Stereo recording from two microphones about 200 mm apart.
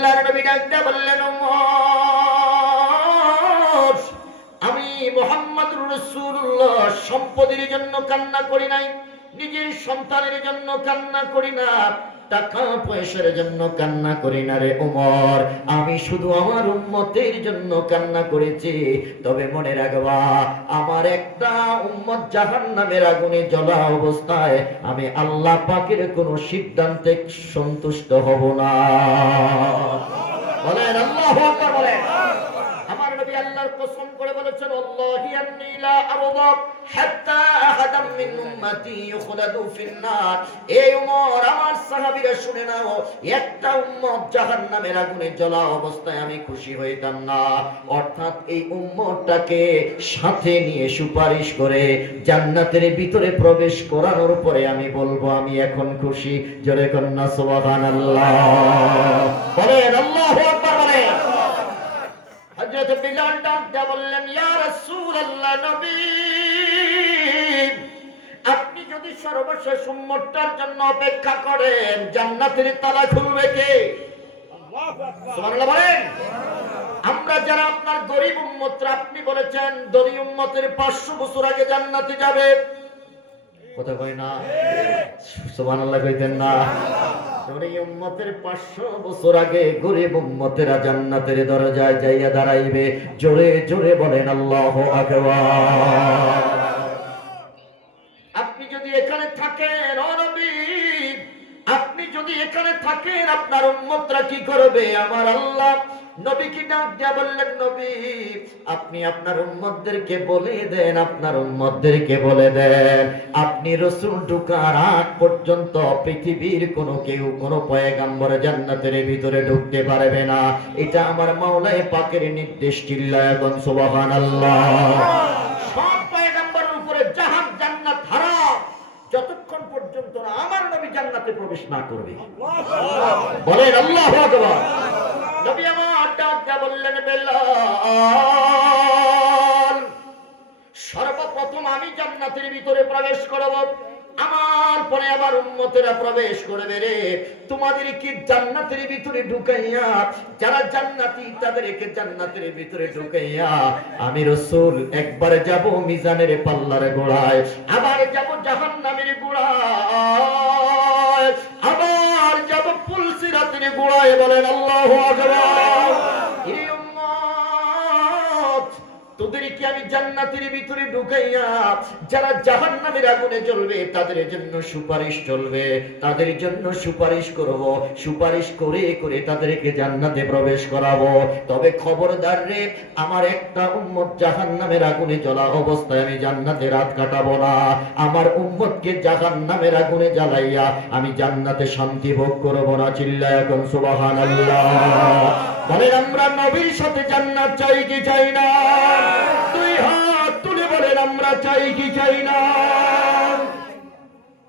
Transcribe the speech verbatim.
আল্লাহর নবী ডাকতে বললেন, আমি মুহাম্মদুর রাসূলুল্লাহ সম্পদের জন্য কান্না করি নাই, নিজের সন্তানের জন্য কান্না করি না, টাকা পয়সার জন্য কান্না করি না রে ওমর, আমি শুধু আমার উম্মতের জন্য কান্না করেছি। তবে মনে রাখবা, আমার একটা উম্মত জাহান্নামের আগুনে জ্বলা অবস্থায় আমি আল্লাহ পাকের কোনো সিদ্ধান্তে সন্তুষ্ট হব না। বলেন আল্লাহু আকবার। বলেন আমার নবী আল্লাহর কসম করে বলেছেন, আল্লাহি আন্নী লা আরদা হাত্তা আহাদাম মিন উম্মতি ইখলাদু ফিন নার। এই ওমর, আমার সাহাবীরা শুনে নাও, একটা উম্মত জাহান্নামের আগুনে জ্বলা অবস্থায় আমি খুশি হইতাম না। অর্থাৎ এই উম্মতটাকে সাথে নিয়ে সুপারিশ করে জান্নাতের ভিতরে প্রবেশ করানোর পরে আমি বলবো আমি এখন খুশি। জোরে কন্না সুবহানাল্লাহ। বলেন আল্লাহু আকবার। বলেন হযরত বিলাল ডাক দিয়ে বললেন, ইয়া রাসূলুল্লাহ, নবী আপনি যদি সর্বশেষ উম্মতটার জন্য অপেক্ষা করেন, জান্নাতের তালা খুলবে কে? আল্লাহু আকবার। সুবহানাল্লাহ। বলেন আমরা যারা আপনার গরীব উম্মতরা, আপনি বলেছেন ধনী উম্মতের পাঁচশো বছর আগে জান্নাতে যাবে, কথা কই না? সুবহানাল্লাহ কইতেন না? ধনী উম্মতের পাঁচশো বছর আগে গরীব উম্মতেরা জান্নাতের দরজায় যাইয়া দাঁড়াইবে। জোরে জোরে বলেন আল্লাহু আকবার। আপনি যদি এখানে থাকেন, ও নবী আপনি যদি এখানে থাকেন, আপনার উম্মতরা কি করবে? আমার আল্লাহ নবীকে ডাক দিয়া বললেন, নবী আপনি আপনার উম্মতদেরকে বলে দেন, আপনার উম্মতদেরকে বলে দেন আপনি রাসূল ঢোকার আগ পর্যন্ত পৃথিবীর কোনো কেউ কোনো পয়গম্বর জান্নাতের ভিতরে ঢুকতে পারবে না। এটা আমার মাওলায়ে পাকের নির্দেশ। চিল্লায়া বলেন সুবহানাল্লাহ। সব পয়গম্বরের উপরে জাহান জান্নাত হারাম, যতক্ষণ পর্যন্ত না আমার নবী জান্নাতে প্রবেশ না করবে। বলেন আল্লাহু আকবার। নবী আমার ডাক দিয়া বললেন, বেলাল সর্বপ্রথম আমি জান্নাতের ভিতরে প্রবেশ করব, আমার পরে আবার উম্মতেরা প্রবেশ করবে রে। তোমাদের কি জান্নাতের ভিতরে ঢুকাইয়া, যারা জান্নাতি তাদেরকে জান্নাতের ভিতরে ঢুকাইয়া আমি রাসূল একবার যাব মিজানের পাল্লার গোড়ায়, আবার যাব জাহান্নামের গোড়ায়, আবার যাব পুলসিরাতের গোড়ায়। বলেন আল্লাহু আকবার। এই উম্মত তোদেরকে আমি জান্নাতের ভিতরে ঢুকাইয়া যারা জাহান্নামের আগুনে জ্বলবে তাদের জন্য সুপারিশ চলবে, তাদের জন্য সুপারিশ করব, সুপারিশ করে করে তাদেরকে জান্নাতে প্রবেশ করাবো। তবে খবরদার রে, আমার একটা উম্মত জাহান্নামের আগুনে জ্বলা অবস্থায় আমি জান্নাতে রাত কাটাবো না। আমার উম্মতকে জাহান্নামের আগুনে জ্বালাইয়া আমি জান্নাতে শান্তি ভোগ করব না। চিল্লায়া এখন সুবহানাল্লাহ। বলেন আমরা নবীর সাথে জান্নাত চাই কি চাই না? দুই হাত তুলে বলেন আমরা চাই কি চাই না?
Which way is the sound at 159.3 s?
30° left (ahead or behind).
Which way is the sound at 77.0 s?
30° left (ahead or behind).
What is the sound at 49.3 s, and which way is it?
Speech, 30° left (ahead or behind).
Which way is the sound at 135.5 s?
30° left (ahead or behind).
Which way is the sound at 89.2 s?
30° left (ahead or behind).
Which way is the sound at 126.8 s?
30° left (ahead or behind).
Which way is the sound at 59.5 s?
30° left (ahead or behind).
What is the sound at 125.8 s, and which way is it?
Speech, 30° left (ahead or behind).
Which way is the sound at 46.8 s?
30° left (ahead or behind).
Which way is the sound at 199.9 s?
30° left (ahead or behind).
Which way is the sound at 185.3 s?
30° left (ahead or behind).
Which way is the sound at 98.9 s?
30° left (ahead or behind).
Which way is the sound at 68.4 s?
30° left (ahead or behind).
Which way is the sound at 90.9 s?
30° left (ahead or behind).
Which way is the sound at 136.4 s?
30° left (ahead or behind).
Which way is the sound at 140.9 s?
30° left (ahead or behind).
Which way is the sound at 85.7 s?
30° left (ahead or behind).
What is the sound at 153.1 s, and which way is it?
Speech, 30° left (ahead or behind).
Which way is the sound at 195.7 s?
30° left (ahead or behind).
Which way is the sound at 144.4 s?
30° left (ahead or behind).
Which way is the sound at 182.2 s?
30° left (ahead or behind).